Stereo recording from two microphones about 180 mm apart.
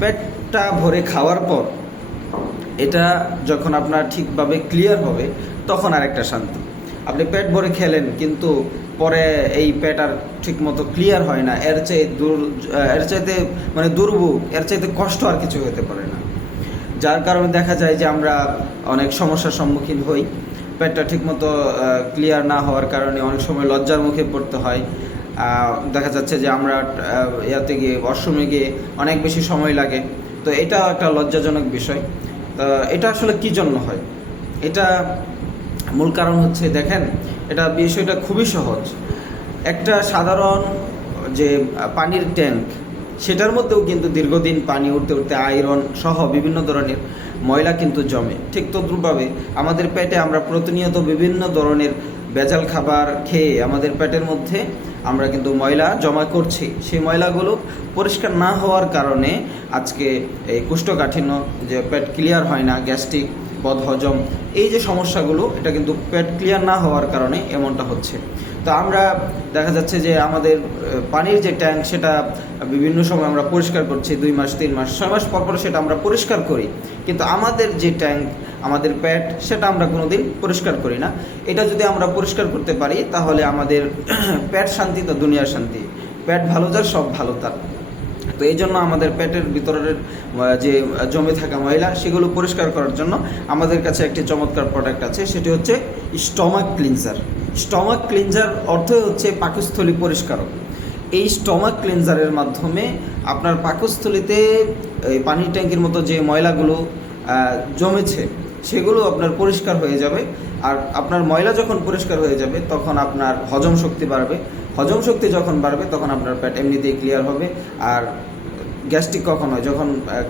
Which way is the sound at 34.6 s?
15° right (ahead or behind).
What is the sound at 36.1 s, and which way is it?
A man's voice, 15° right (ahead or behind).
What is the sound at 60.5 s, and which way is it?
A man's voice, 15° right (ahead or behind).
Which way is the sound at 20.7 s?
15° right (ahead or behind).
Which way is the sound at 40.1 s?
15° right (ahead or behind).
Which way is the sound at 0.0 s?
15° right (ahead or behind).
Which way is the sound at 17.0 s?
15° right (ahead or behind).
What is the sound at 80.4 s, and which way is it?
A man's voice, 15° right (ahead or behind).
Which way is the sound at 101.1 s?
15° right (ahead or behind).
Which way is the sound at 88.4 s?
15° right (ahead or behind).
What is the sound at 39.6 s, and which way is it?
A man's voice, 15° right (ahead or behind).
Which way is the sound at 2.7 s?
15° right (ahead or behind).